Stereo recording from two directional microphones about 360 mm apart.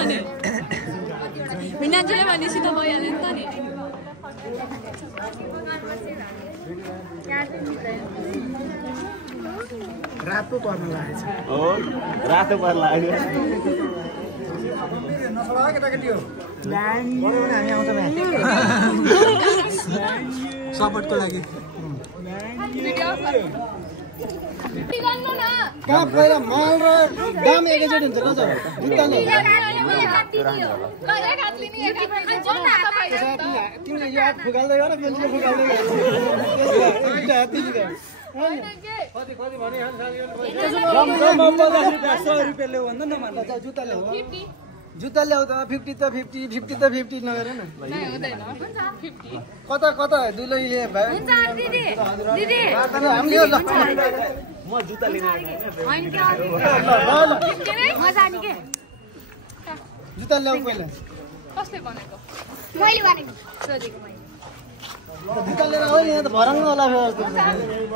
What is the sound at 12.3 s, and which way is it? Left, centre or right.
Speech, centre.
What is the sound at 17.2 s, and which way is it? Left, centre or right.
Speech, right.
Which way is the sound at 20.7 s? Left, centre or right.
Centre.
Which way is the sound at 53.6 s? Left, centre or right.
Right.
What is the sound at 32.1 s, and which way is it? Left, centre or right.
A woman's voice, right.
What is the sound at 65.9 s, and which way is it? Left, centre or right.
Speech, centre.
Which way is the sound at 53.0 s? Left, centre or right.
Centre.